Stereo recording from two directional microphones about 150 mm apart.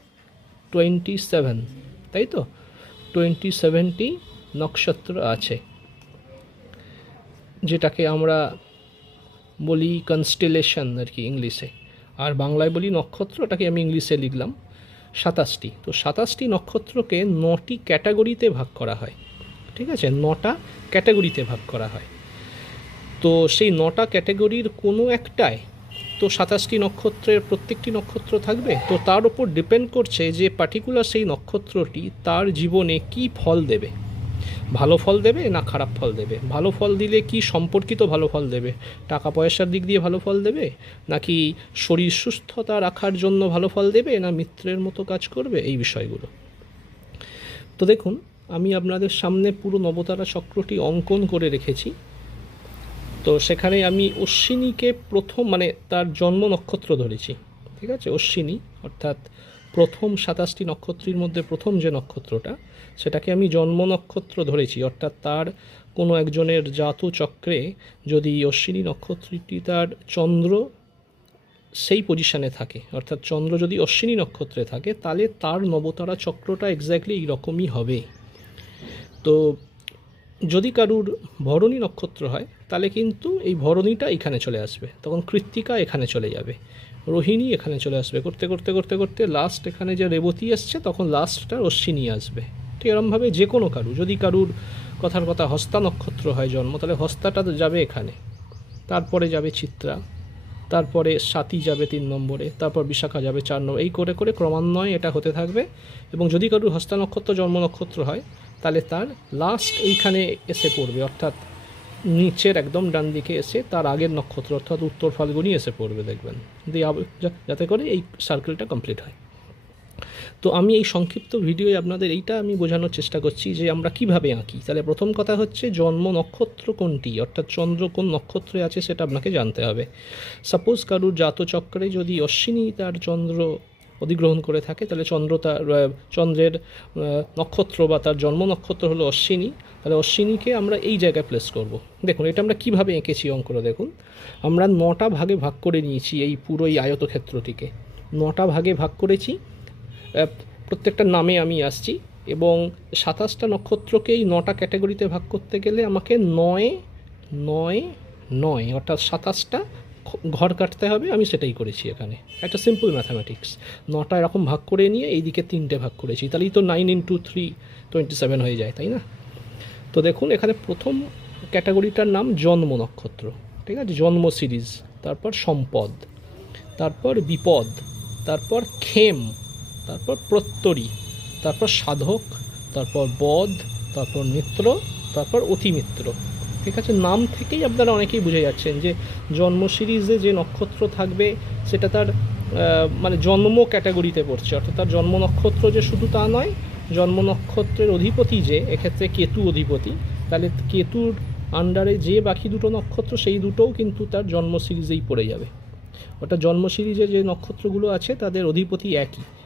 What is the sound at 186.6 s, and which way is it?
Speech, 15° left (ahead or behind).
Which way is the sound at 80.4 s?
10° left (ahead or behind).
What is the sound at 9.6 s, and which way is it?
Speech, 15° left (ahead or behind).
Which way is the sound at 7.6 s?
10° left (ahead or behind).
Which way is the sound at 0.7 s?
15° left (ahead or behind).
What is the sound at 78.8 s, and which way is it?
Bird, 10° left (ahead or behind).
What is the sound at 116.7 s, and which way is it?
Speech, 10° left (ahead or behind).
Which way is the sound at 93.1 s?
10° left (ahead or behind).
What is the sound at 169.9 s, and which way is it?
Speech, 25° left (ahead or behind).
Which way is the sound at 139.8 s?
10° left (ahead or behind).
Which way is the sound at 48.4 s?
25° left (ahead or behind).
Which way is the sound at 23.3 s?
10° left (ahead or behind).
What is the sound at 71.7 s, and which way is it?
Speech, 10° left (ahead or behind).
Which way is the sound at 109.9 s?
20° left (ahead or behind).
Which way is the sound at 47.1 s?
10° left (ahead or behind).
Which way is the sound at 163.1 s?
15° left (ahead or behind).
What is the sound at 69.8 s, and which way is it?
Speech, 10° left (ahead or behind).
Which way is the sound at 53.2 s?
15° left (ahead or behind).